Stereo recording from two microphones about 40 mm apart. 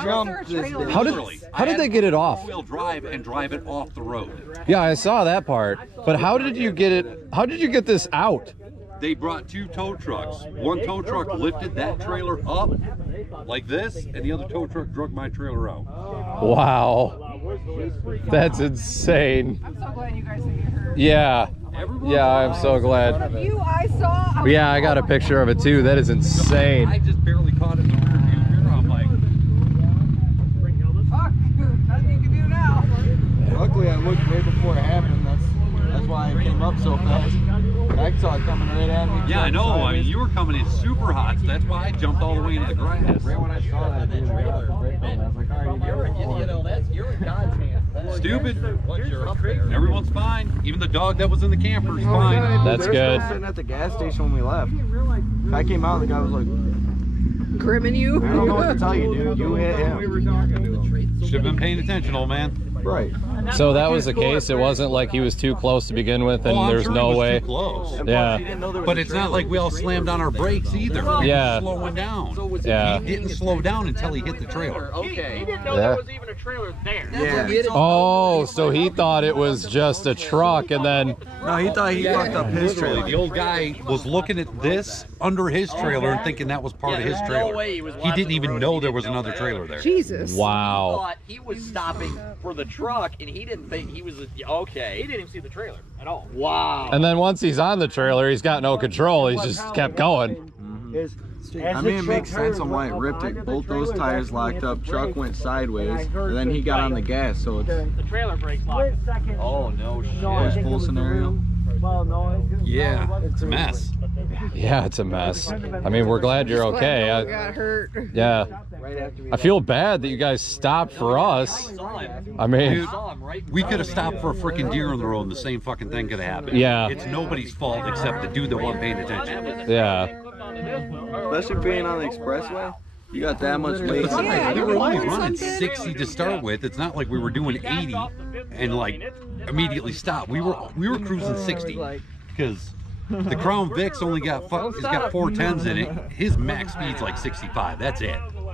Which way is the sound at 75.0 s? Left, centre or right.
Left.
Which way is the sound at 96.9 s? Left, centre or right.
Centre.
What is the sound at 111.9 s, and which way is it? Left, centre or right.
Speech, left.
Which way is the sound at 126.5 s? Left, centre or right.
Centre.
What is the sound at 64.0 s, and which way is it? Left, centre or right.
Speech, right.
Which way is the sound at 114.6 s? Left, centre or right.
Right.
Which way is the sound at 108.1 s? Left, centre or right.
Left.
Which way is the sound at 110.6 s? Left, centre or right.
Centre.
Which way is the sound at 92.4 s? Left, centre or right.
Left.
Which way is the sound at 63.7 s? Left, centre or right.
Centre.